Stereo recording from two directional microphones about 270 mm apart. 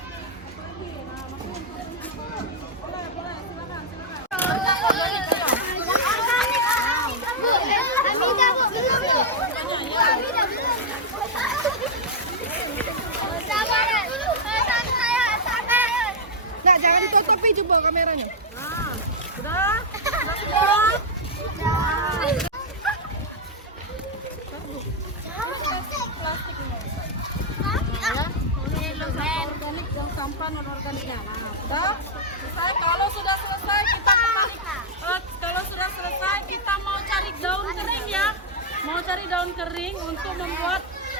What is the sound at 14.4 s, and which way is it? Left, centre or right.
Children playing, centre.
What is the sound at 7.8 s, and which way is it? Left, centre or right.
Children playing, centre.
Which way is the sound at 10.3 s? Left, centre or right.
Left.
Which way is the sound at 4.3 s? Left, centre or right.
Centre.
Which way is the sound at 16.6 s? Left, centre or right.
Right.